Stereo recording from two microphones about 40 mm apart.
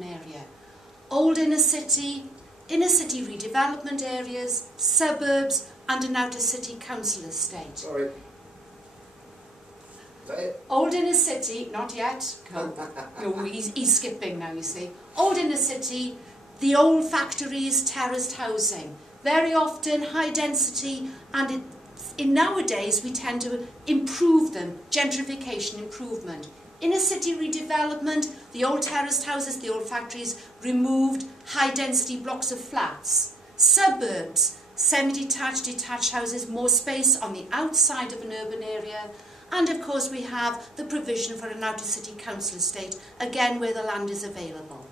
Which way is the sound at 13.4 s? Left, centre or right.
Centre.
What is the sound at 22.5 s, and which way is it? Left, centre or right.
A woman's voice, centre.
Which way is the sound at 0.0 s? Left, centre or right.
Centre.